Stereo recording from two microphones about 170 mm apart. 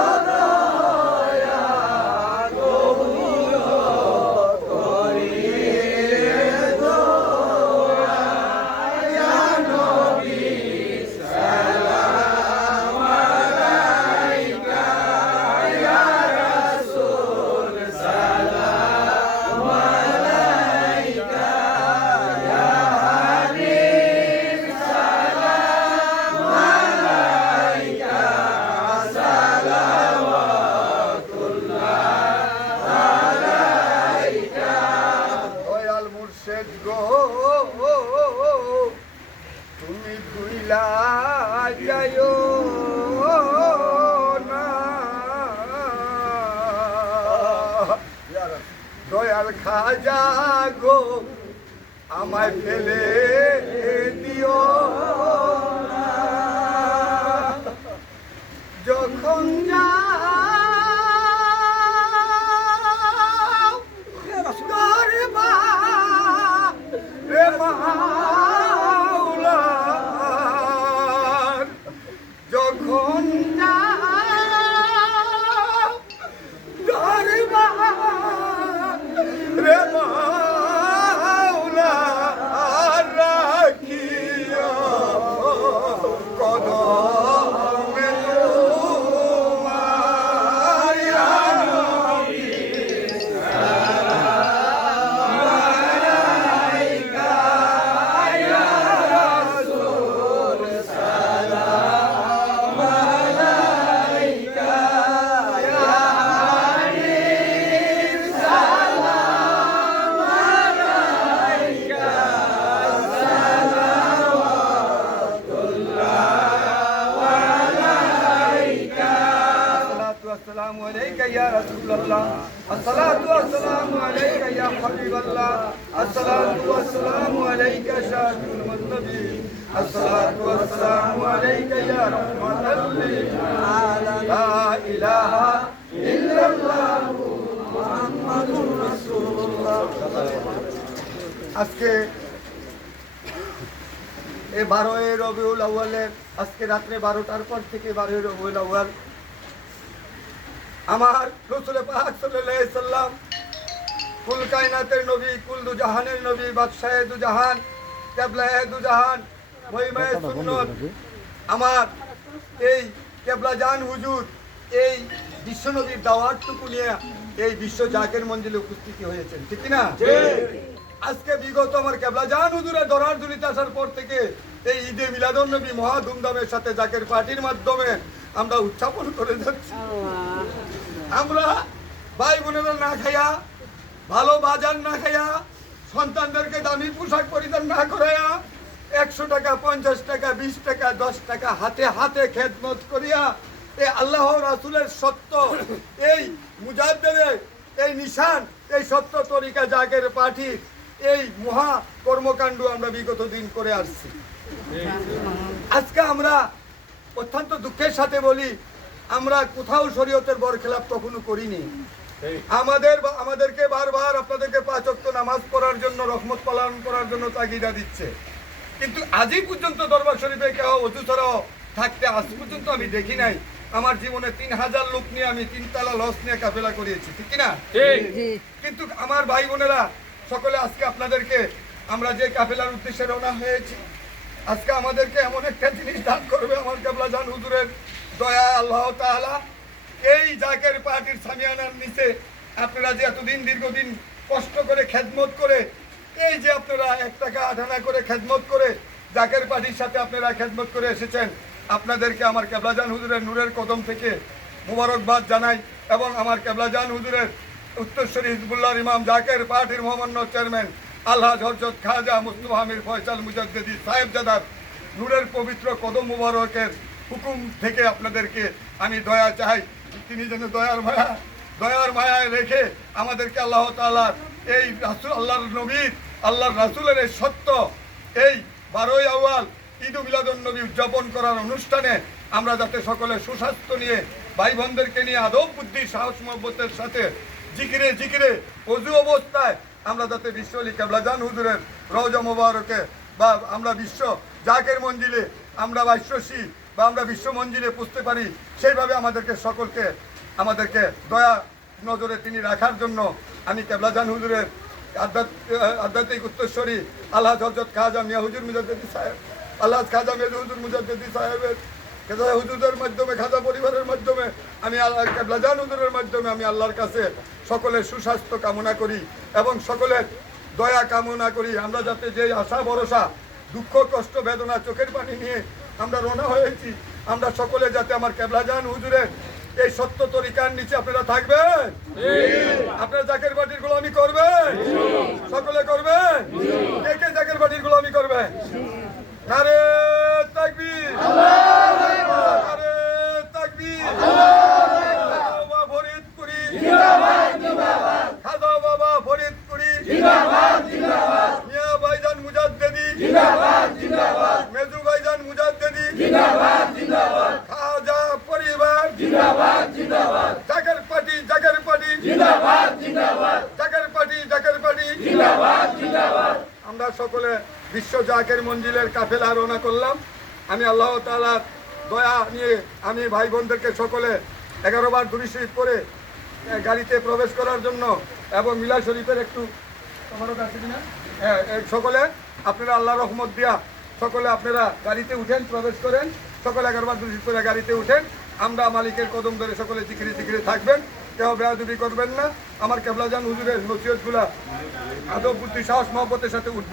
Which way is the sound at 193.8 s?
15° left (ahead or behind).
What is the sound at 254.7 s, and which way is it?
Speech, 10° left (ahead or behind).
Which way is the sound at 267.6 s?
10° left (ahead or behind).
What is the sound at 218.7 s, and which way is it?
Speech, 5° left (ahead or behind).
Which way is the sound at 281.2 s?
5° left (ahead or behind).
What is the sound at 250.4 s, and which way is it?
Speech, 10° left (ahead or behind).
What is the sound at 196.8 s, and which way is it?
A man's voice, 40° left (ahead or behind).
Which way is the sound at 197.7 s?
20° left (ahead or behind).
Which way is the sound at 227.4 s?
5° left (ahead or behind).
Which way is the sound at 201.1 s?
10° right (ahead or behind).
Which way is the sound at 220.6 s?
5° left (ahead or behind).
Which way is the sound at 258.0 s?
10° left (ahead or behind).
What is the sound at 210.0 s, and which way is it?
A man's voice, centre (ahead or behind).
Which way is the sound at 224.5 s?
10° left (ahead or behind).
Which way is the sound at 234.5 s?
5° left (ahead or behind).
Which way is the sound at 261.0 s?
10° left (ahead or behind).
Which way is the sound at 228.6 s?
10° right (ahead or behind).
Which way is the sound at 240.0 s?
40° left (ahead or behind).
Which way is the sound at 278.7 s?
5° left (ahead or behind).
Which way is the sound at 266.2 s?
10° left (ahead or behind).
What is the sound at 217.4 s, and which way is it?
Speech, 15° left (ahead or behind).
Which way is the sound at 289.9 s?
5° right (ahead or behind).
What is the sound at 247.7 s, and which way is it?
A man's voice, 25° left (ahead or behind).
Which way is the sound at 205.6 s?
20° right (ahead or behind).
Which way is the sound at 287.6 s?
5° left (ahead or behind).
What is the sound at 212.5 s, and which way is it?
A man's voice, centre (ahead or behind).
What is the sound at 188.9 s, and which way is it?
Speech, 10° right (ahead or behind).